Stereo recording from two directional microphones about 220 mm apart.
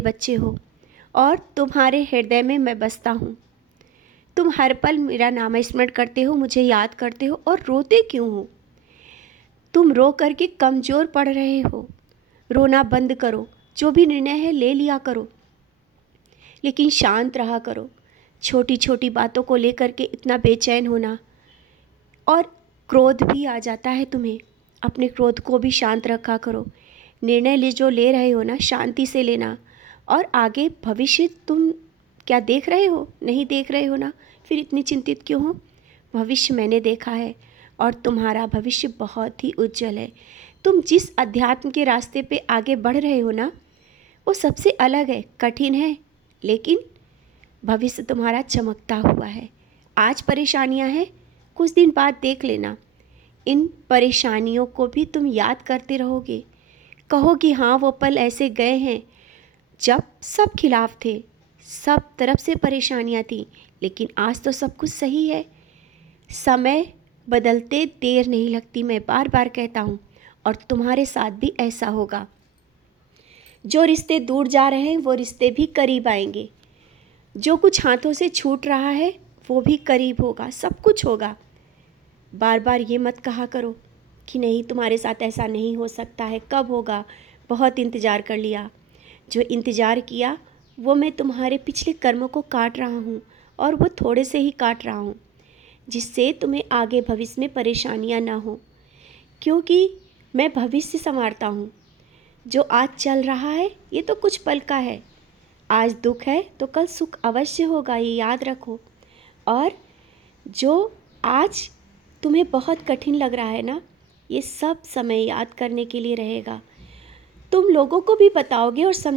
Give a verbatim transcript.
बच्चे हो और तुम्हारे हृदय में मैं बसता हूँ। तुम हर पल मेरा नाम स्मरण करते हो, मुझे याद करते हो और रोते क्यों हो? तुम रो करके कमज़ोर पड़ रहे हो। रोना बंद करो, जो भी निर्णय है ले लिया करो, लेकिन शांत रहा करो। छोटी छोटी बातों को लेकर के इतना बेचैन होना, और क्रोध भी आ जाता है तुम्हें, अपने क्रोध को भी शांत रखा करो। निर्णय ले जो ले रहे हो ना, शांति से लेना। और आगे भविष्य तुम क्या देख रहे हो? नहीं देख रहे हो ना, फिर इतनी चिंतित क्यों हो? भविष्य मैंने देखा है और तुम्हारा भविष्य बहुत ही उज्जवल है। तुम जिस अध्यात्म के रास्ते पे आगे बढ़ रहे हो ना, वो सबसे अलग है, कठिन है, लेकिन भविष्य तुम्हारा चमकता हुआ है। आज परेशानियां हैं, कुछ दिन बाद देख लेना, इन परेशानियों को भी तुम याद करते रहोगे। कहोगे हाँ वो पल ऐसे गए हैं जब सब खिलाफ थे, सब तरफ से परेशानियां थी, लेकिन आज तो सब कुछ सही है। समय बदलते देर नहीं लगती, मैं बार बार कहता हूँ, और तुम्हारे साथ भी ऐसा होगा। जो रिश्ते दूर जा रहे हैं वो रिश्ते भी करीब आएंगे। जो कुछ हाथों से छूट रहा है वो भी करीब होगा, सब कुछ होगा। बार बार ये मत कहा करो कि नहीं तुम्हारे साथ ऐसा नहीं हो सकता है, कब होगा, बहुत इंतज़ार कर लिया। जो इंतज़ार किया वो मैं तुम्हारे पिछले कर्मों को काट रहा हूँ, और वो थोड़े से ही काट रहा हूँ, जिससे तुम्हें आगे भविष्य में परेशानियाँ ना हो, क्योंकि मैं भविष्य संवारता हूँ। जो आज चल रहा है ये तो कुछ पल का है। आज दुख है तो कल सुख अवश्य होगा, ये याद रखो। और जो आज तुम्हें बहुत कठिन लग रहा है ना, ये सब समय याद करने के लिए रहेगा। तुम लोगों को भी बताओगे और सम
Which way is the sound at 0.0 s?
40° right (ahead or behind).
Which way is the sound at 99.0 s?
30° right (ahead or behind).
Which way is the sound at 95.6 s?
30° right (ahead or behind).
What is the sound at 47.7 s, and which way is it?
A woman's voice, 35° right (ahead or behind).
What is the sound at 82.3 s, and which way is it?
A woman's voice, 35° right (ahead or behind).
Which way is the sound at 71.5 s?
35° right (ahead or behind).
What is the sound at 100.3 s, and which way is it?
A woman's voice, 30° right (ahead or behind).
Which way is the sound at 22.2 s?
35° right (ahead or behind).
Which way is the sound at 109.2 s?
25° right (ahead or behind).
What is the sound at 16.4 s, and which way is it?
A woman's voice, 35° right (ahead or behind).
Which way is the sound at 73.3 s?
30° right (ahead or behind).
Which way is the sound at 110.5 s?
30° right (ahead or behind).